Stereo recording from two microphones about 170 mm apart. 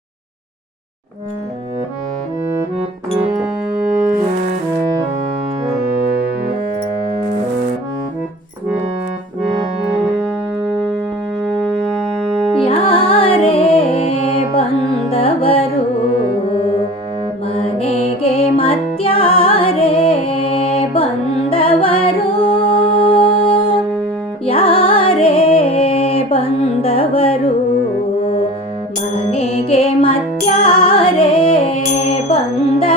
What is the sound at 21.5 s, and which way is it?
Music, 30° left (ahead or behind).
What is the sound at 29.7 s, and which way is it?
Music, 35° left (ahead or behind).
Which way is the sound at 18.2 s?
35° left (ahead or behind).